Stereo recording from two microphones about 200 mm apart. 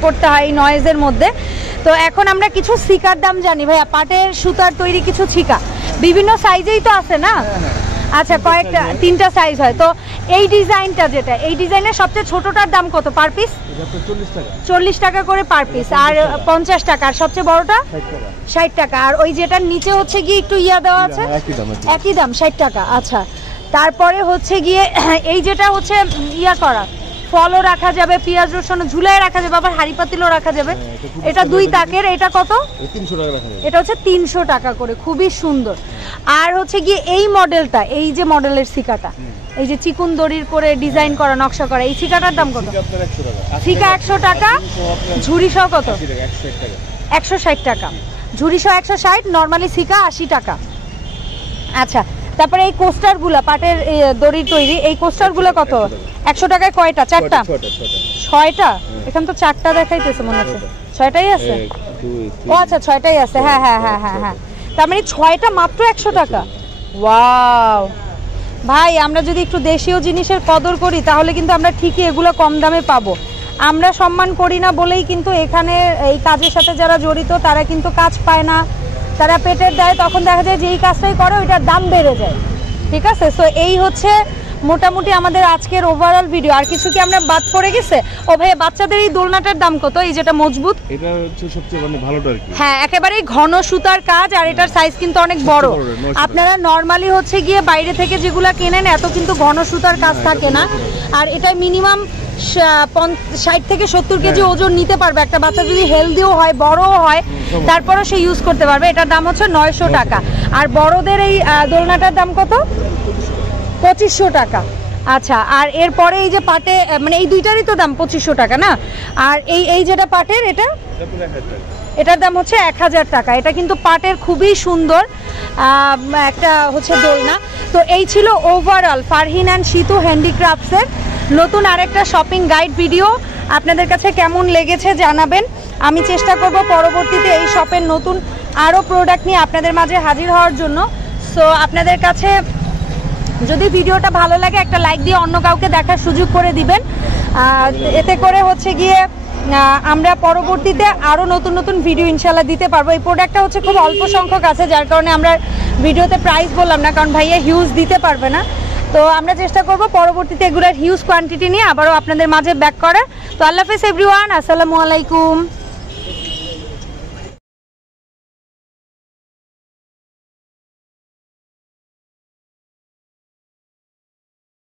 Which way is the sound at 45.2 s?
5° left (ahead or behind).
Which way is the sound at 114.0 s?
15° left (ahead or behind).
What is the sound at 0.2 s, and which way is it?
A woman's voice, 5° right (ahead or behind).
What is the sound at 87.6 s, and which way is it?
Speech, centre (ahead or behind).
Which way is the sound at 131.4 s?
5° right (ahead or behind).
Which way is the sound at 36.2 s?
Centre (ahead or behind).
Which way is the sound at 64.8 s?
Centre (ahead or behind).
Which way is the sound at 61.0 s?
5° right (ahead or behind).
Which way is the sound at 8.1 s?
10° right (ahead or behind).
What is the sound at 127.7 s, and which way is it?
Speech, 5° right (ahead or behind).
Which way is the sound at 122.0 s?
Centre (ahead or behind).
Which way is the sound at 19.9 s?
25° right (ahead or behind).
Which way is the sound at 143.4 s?
15° right (ahead or behind).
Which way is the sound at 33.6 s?
10° right (ahead or behind).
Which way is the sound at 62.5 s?
20° right (ahead or behind).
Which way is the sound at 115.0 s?
5° right (ahead or behind).